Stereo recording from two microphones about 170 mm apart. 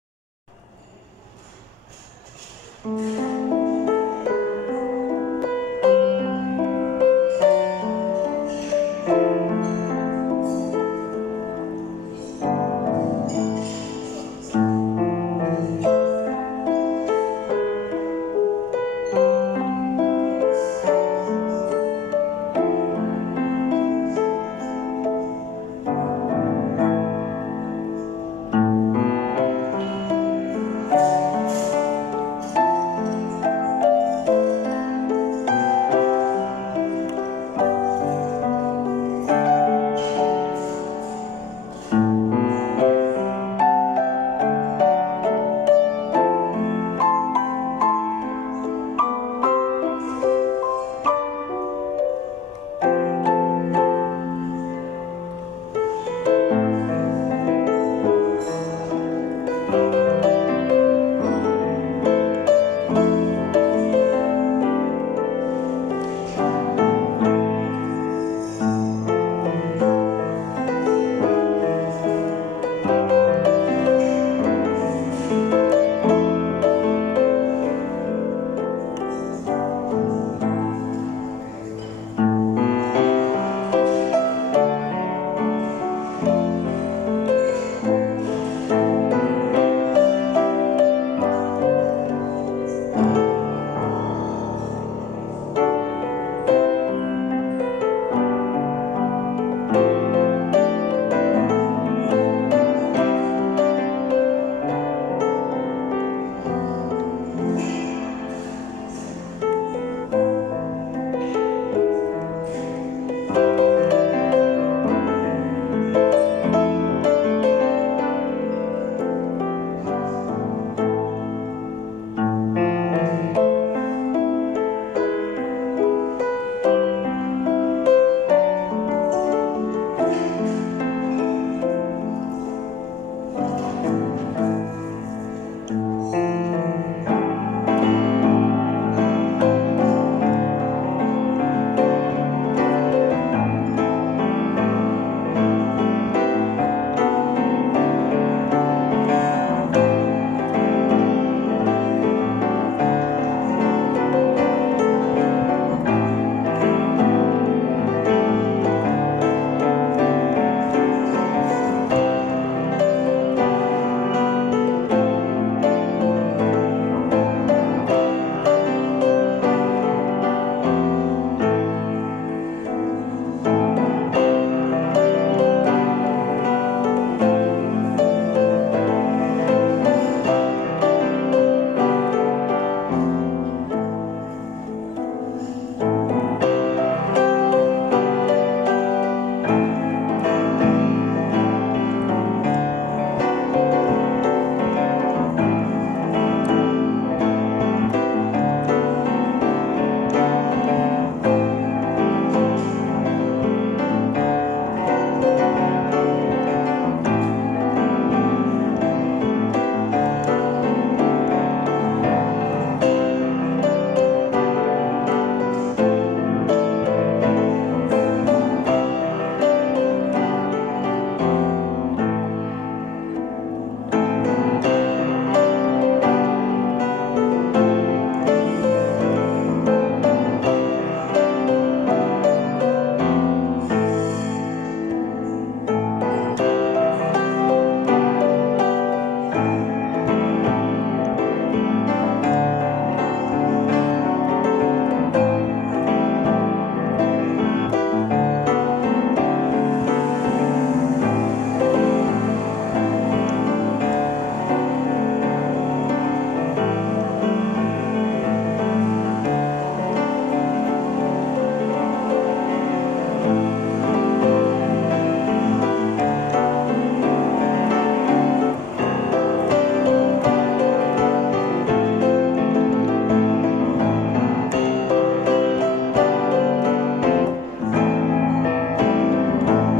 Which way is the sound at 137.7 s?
40° left (ahead or behind).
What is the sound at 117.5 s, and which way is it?
Music, 35° left (ahead or behind).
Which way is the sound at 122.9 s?
40° left (ahead or behind).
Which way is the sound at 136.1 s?
50° left (ahead or behind).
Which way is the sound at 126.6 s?
30° left (ahead or behind).